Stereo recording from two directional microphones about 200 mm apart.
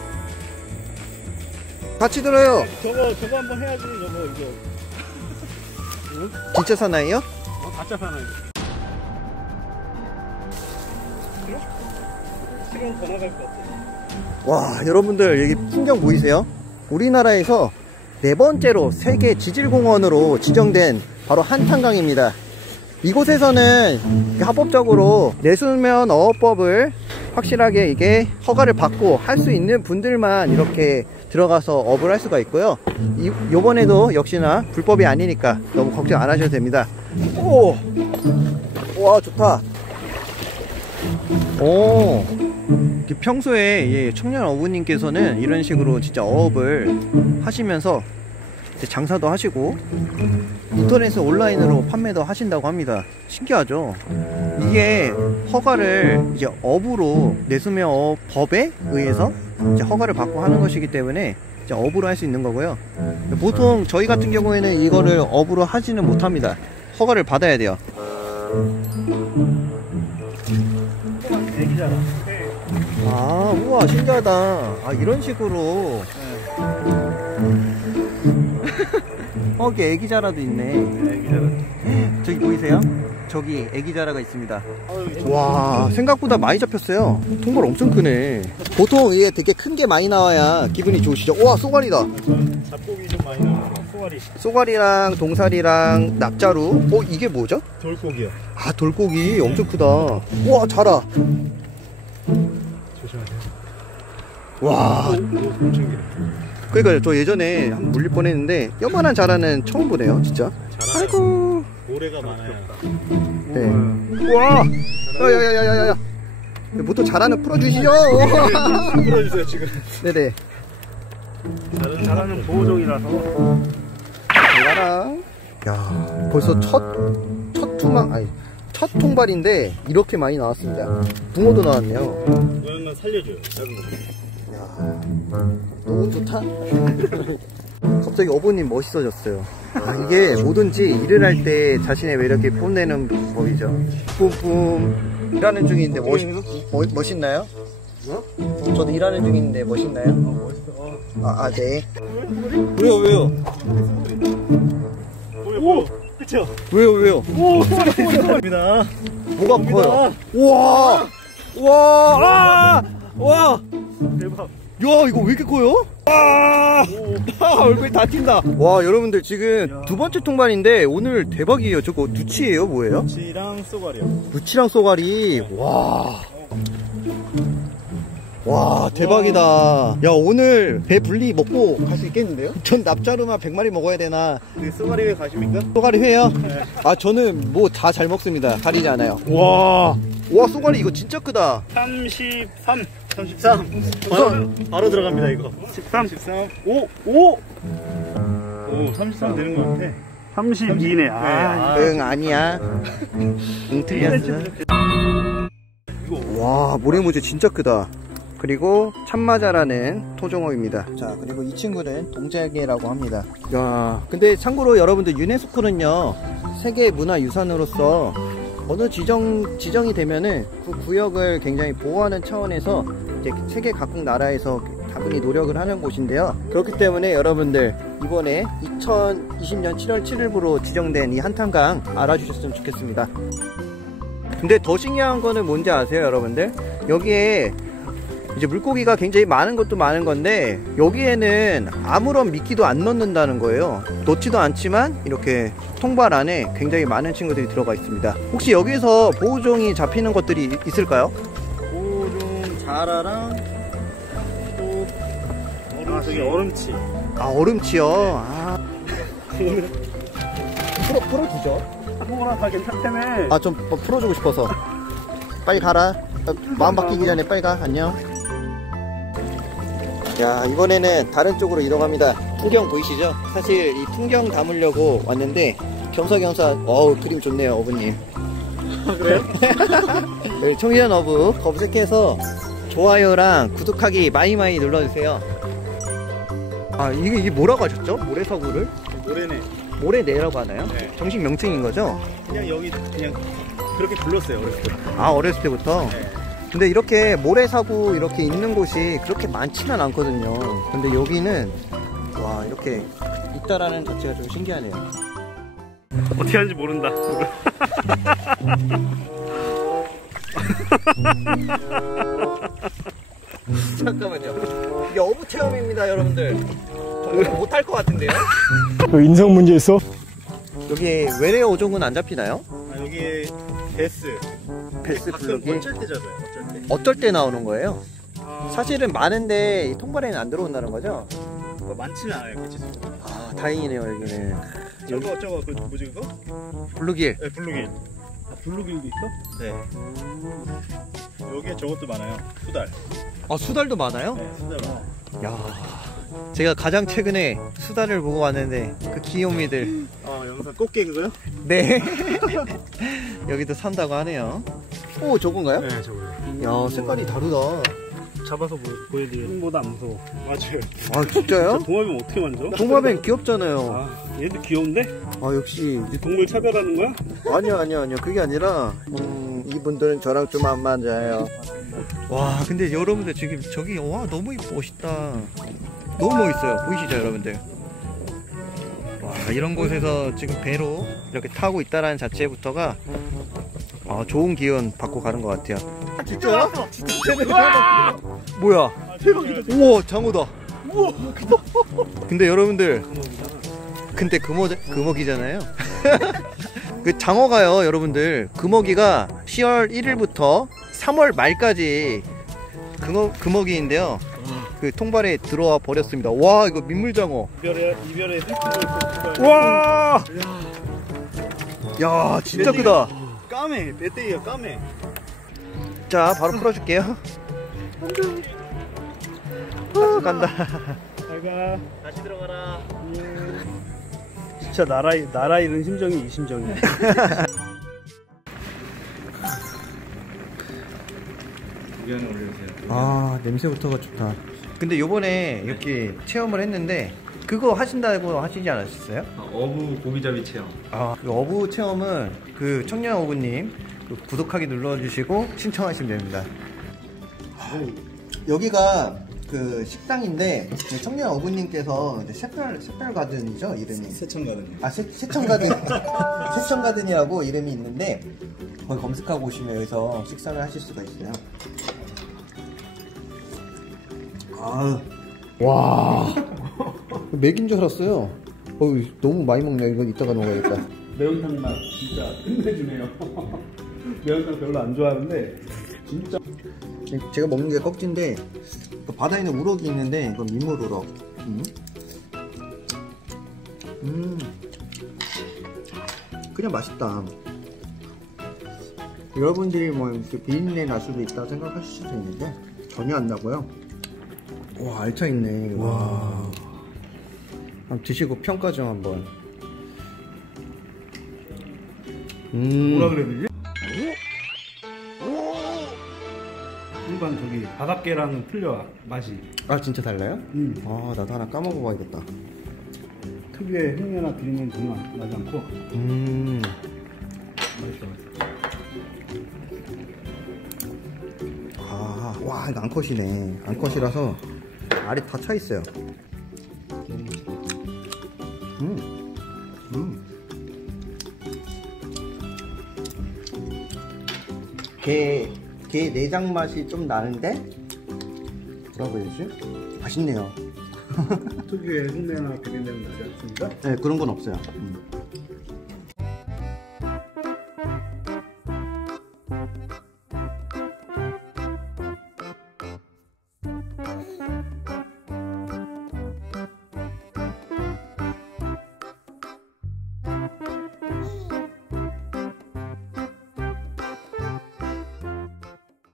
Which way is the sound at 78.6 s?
Centre (ahead or behind).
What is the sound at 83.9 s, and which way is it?
Speech, 5° right (ahead or behind).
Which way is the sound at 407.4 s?
30° right (ahead or behind).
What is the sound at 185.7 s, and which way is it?
Speech, 40° left (ahead or behind).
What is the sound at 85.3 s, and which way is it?
Speech, 10° left (ahead or behind).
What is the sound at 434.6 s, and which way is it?
Speech, centre (ahead or behind).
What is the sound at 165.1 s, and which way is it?
Speech, 40° left (ahead or behind).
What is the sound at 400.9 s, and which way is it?
Speech, centre (ahead or behind).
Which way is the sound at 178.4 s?
20° left (ahead or behind).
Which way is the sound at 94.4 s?
5° left (ahead or behind).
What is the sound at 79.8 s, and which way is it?
Speech, 10° right (ahead or behind).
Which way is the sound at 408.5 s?
Centre (ahead or behind).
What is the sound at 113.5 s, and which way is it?
Speech, 20° left (ahead or behind).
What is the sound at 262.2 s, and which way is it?
Speech, 15° left (ahead or behind).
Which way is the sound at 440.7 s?
Centre (ahead or behind).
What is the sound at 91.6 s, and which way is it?
Speech, 20° left (ahead or behind).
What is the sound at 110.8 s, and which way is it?
Goose, centre (ahead or behind).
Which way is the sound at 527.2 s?
10° right (ahead or behind).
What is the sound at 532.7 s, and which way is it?
Music, centre (ahead or behind).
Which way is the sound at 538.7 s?
5° right (ahead or behind).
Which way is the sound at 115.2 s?
20° left (ahead or behind).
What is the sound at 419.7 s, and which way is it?
Speech, centre (ahead or behind).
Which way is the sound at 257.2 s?
5° right (ahead or behind).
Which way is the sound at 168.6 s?
5° left (ahead or behind).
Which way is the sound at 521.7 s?
20° left (ahead or behind).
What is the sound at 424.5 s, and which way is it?
Speech, 5° right (ahead or behind).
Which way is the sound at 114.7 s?
Centre (ahead or behind).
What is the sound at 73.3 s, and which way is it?
Speech, 30° right (ahead or behind).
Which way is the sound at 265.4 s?
20° left (ahead or behind).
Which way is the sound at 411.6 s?
5° left (ahead or behind).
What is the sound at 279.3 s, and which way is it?
Speech, 25° left (ahead or behind).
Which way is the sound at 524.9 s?
15° left (ahead or behind).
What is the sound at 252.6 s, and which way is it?
Music, 10° right (ahead or behind).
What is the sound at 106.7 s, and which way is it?
Speech, 5° right (ahead or behind).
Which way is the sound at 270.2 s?
20° left (ahead or behind).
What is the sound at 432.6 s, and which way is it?
Speech, 30° left (ahead or behind).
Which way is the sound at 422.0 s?
Centre (ahead or behind).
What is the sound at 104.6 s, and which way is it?
Speech, centre (ahead or behind).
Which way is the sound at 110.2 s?
15° left (ahead or behind).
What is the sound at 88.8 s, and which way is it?
Speech, 25° left (ahead or behind).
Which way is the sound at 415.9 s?
Centre (ahead or behind).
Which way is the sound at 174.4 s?
20° left (ahead or behind).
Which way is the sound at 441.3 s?
20° left (ahead or behind).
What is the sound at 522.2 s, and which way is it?
A man's voice, 20° left (ahead or behind).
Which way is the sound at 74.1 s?
15° right (ahead or behind).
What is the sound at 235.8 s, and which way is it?
Speech, 10° left (ahead or behind).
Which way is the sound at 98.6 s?
Centre (ahead or behind).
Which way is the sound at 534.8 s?
10° right (ahead or behind).